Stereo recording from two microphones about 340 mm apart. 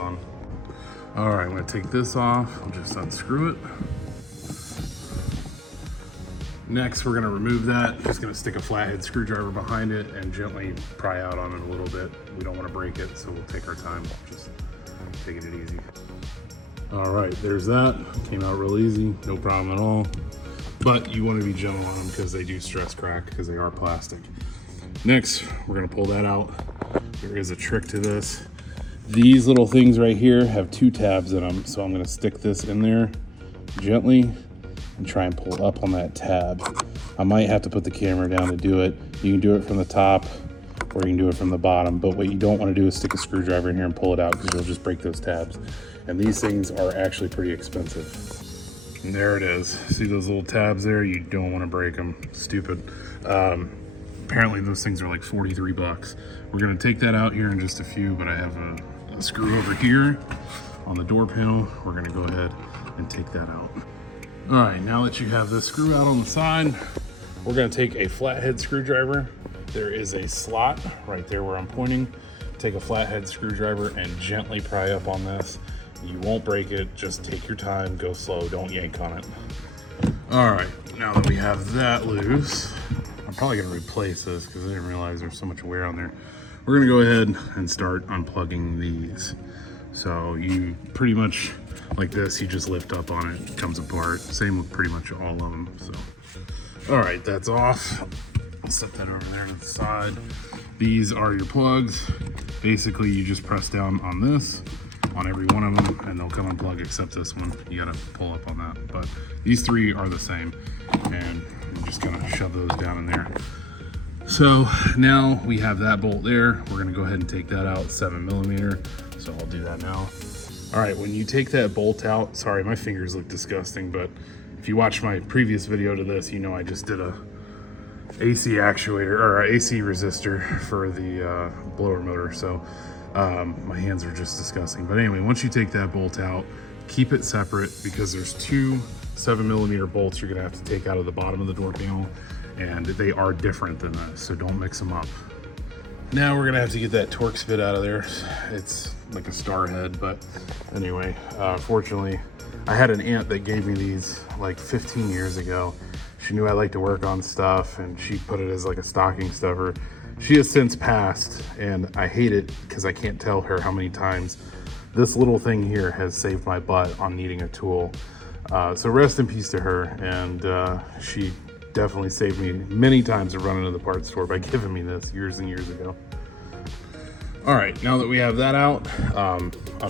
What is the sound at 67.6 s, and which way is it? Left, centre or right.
Speech, centre.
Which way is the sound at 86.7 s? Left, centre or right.
Left.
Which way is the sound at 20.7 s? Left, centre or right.
Centre.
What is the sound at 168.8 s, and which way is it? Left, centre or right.
Speech, centre.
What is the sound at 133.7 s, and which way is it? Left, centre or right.
Speech, centre.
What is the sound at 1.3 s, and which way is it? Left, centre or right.
Speech, centre.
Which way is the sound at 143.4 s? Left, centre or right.
Centre.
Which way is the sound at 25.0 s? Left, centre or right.
Centre.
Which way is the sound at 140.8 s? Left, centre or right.
Left.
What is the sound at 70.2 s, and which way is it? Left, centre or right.
Speech, centre.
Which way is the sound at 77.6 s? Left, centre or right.
Centre.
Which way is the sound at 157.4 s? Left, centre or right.
Centre.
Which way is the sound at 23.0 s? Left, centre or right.
Left.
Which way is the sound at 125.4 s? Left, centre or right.
Centre.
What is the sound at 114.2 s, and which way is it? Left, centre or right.
Speech, centre.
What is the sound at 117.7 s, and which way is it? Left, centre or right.
Speech, centre.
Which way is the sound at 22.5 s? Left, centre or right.
Centre.